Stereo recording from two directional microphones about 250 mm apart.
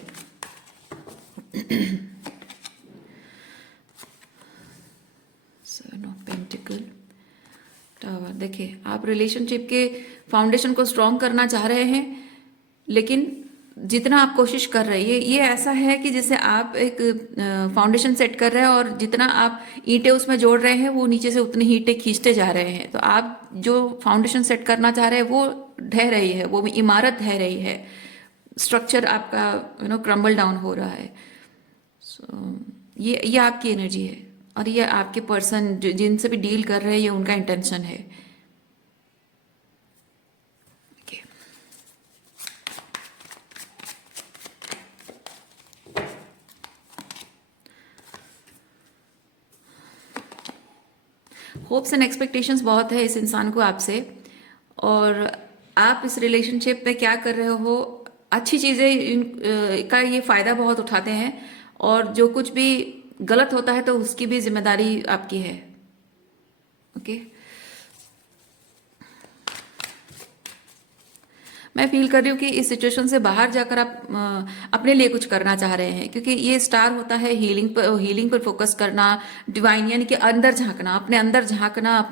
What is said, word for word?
Seven of pentacle, tower. देखिए आप relationship के फाउंडेशन को स्ट्रॉन्ग करना चाह रहे हैं, लेकिन जितना आप कोशिश कर रहे हैं, ये ये ऐसा है कि जैसे आप एक फाउंडेशन सेट कर रहे हैं और जितना आप ईंटें उसमें जोड़ रहे हैं वो नीचे से उतनी ही ईंटें खींचते जा रहे हैं। तो आप जो फाउंडेशन सेट करना चाह रहे हैं वो ढह रही है, वो इमारत ढह रही है, स्ट्रक्चर आपका यू नो क्रम्बल डाउन हो रहा है। सो so, ये ये आपकी एनर्जी है और ये आपके पर्सन जिनसे भी डील कर रहे हैं ये उनका इंटेंशन है। होप्स एंड एक्सपेक्टेशंस बहुत है इस इंसान को आपसे, और आप इस रिलेशनशिप में क्या कर रहे हो, अच्छी चीज़ें का ये फ़ायदा बहुत उठाते हैं, और जो कुछ भी गलत होता है तो उसकी भी जिम्मेदारी आपकी है। ओके, मैं फील कर रही हूँ कि इस सिचुएशन से बाहर जाकर आप अपने लिए कुछ करना चाह रहे हैं, क्योंकि ये स्टार होता है हीलिंग पर, हीलिंग पर फोकस करना, डिवाइन यानी कि अंदर झांकना, अपने अंदर झांकना,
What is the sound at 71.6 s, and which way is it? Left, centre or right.
A woman's voice, right.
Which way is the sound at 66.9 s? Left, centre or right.
Right.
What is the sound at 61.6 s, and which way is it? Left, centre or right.
A woman's voice, right.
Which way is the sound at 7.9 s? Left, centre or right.
Right.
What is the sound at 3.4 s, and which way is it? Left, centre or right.
Snort, right.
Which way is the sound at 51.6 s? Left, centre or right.
Right.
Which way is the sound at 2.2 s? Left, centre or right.
Centre.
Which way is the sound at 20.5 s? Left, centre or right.
Right.